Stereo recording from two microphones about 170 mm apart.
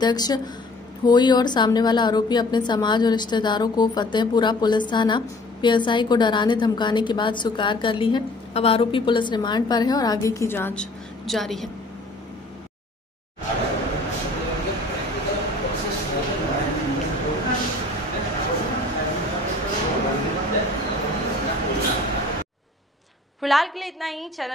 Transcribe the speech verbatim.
प्रत्यक्ष हुई और सामने वाला आरोपी अपने समाज और रिश्तेदारों को फतेहपुरा पुलिस थाना पीएसआई को डराने धमकाने की बात स्वीकार कर ली है। अब आरोपी पुलिस रिमांड पर है और आगे की जांच जारी है। फिलहाल के लिए इतना ही। चैनल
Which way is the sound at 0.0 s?
25° left (ahead or behind).